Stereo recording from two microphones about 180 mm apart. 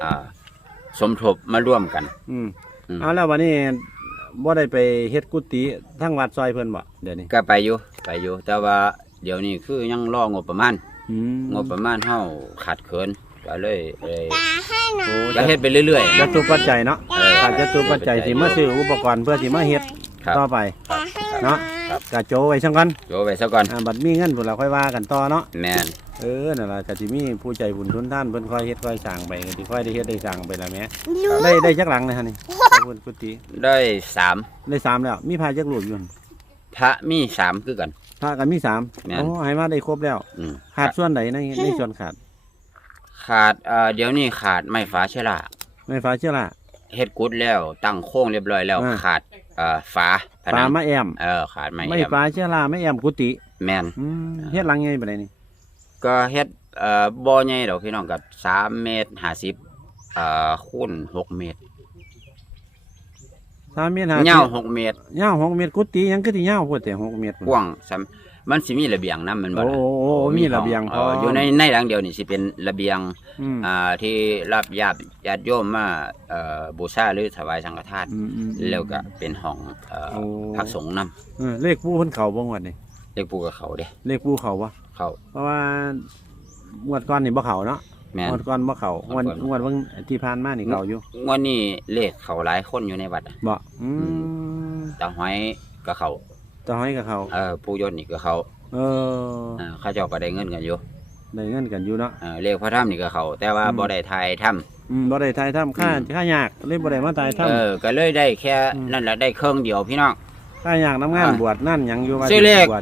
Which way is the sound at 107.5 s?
5° left (ahead or behind).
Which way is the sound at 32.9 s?
15° right (ahead or behind).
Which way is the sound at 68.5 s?
5° left (ahead or behind).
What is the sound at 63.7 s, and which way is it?
Speech, 15° right (ahead or behind).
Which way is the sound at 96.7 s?
15° right (ahead or behind).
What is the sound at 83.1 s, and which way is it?
Speech, 10° left (ahead or behind).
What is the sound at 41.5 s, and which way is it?
Speech, centre (ahead or behind).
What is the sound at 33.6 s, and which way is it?
Speech, 5° left (ahead or behind).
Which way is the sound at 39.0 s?
5° left (ahead or behind).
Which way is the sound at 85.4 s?
25° right (ahead or behind).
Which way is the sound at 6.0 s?
5° right (ahead or behind).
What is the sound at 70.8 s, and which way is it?
Speech, centre (ahead or behind).